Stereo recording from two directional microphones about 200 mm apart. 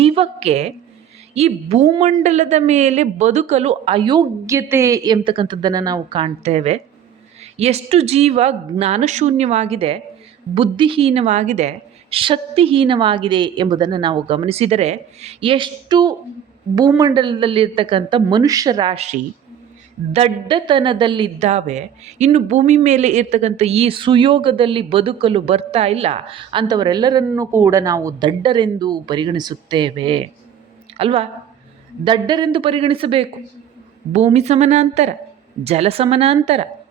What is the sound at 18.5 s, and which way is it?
A woman's voice, 20° right (ahead or behind).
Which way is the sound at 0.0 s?
30° right (ahead or behind).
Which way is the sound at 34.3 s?
35° right (ahead or behind).